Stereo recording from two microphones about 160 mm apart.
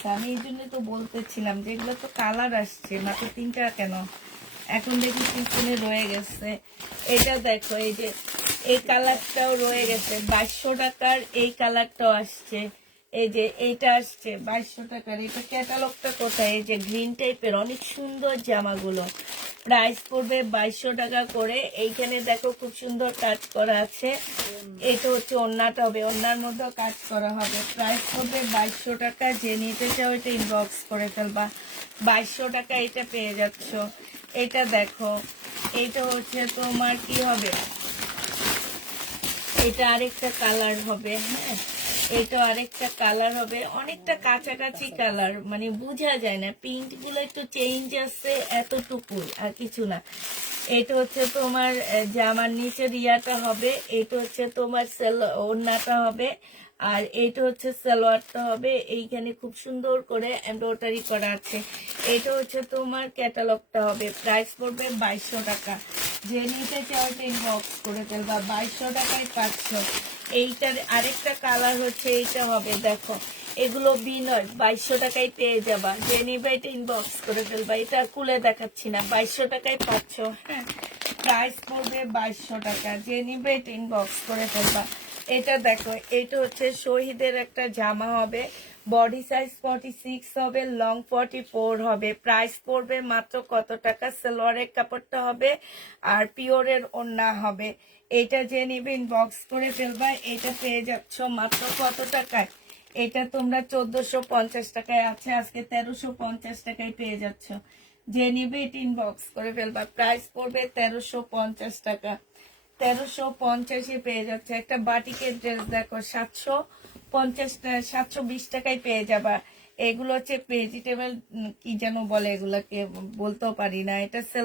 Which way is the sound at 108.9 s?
55° right (ahead or behind).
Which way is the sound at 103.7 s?
50° right (ahead or behind).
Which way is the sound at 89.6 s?
55° right (ahead or behind).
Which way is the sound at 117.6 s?
60° right (ahead or behind).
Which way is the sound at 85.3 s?
55° right (ahead or behind).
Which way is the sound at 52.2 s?
40° right (ahead or behind).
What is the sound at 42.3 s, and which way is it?
A woman's voice, 50° right (ahead or behind).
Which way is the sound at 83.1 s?
50° right (ahead or behind).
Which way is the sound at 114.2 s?
55° right (ahead or behind).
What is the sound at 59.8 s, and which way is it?
A woman's voice, 45° right (ahead or behind).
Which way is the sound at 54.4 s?
45° right (ahead or behind).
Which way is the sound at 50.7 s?
45° right (ahead or behind).